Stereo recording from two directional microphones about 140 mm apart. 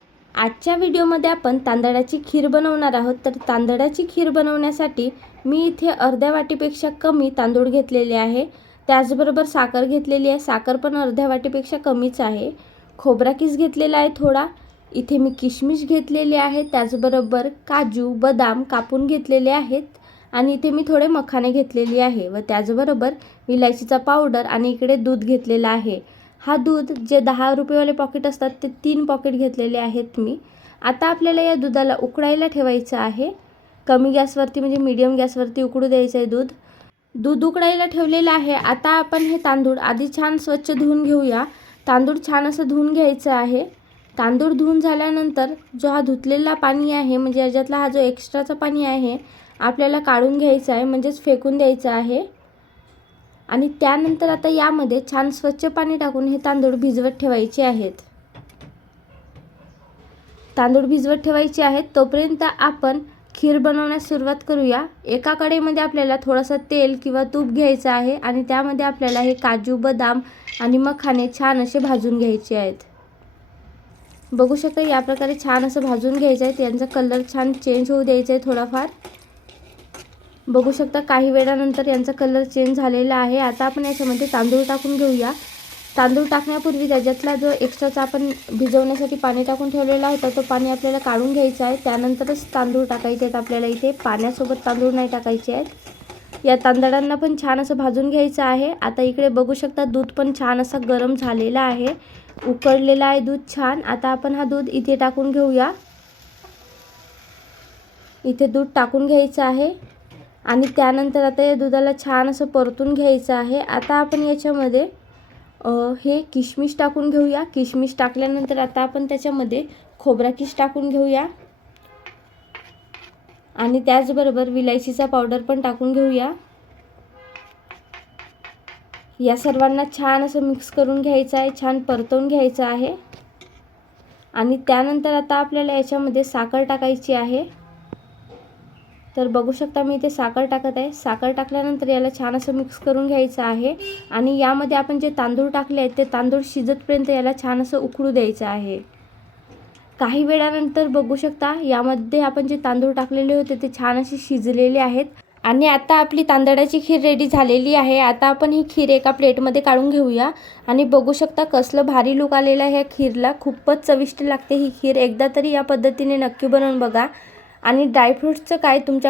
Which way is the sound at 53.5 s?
30° left (ahead or behind).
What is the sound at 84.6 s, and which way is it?
A woman's voice, 20° left (ahead or behind).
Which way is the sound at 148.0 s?
20° left (ahead or behind).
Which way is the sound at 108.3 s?
25° left (ahead or behind).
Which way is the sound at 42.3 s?
30° left (ahead or behind).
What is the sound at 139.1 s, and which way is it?
A woman's voice, 20° left (ahead or behind).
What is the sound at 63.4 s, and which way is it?
A woman's voice, 20° left (ahead or behind).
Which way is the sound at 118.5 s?
50° left (ahead or behind).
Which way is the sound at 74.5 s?
25° left (ahead or behind).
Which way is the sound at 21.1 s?
25° left (ahead or behind).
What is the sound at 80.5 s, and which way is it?
A woman's voice, 25° left (ahead or behind).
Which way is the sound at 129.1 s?
40° left (ahead or behind).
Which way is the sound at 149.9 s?
25° left (ahead or behind).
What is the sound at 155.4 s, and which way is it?
A woman's voice, 35° left (ahead or behind).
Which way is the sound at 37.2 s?
35° left (ahead or behind).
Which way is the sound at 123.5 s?
35° left (ahead or behind).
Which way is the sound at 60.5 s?
25° left (ahead or behind).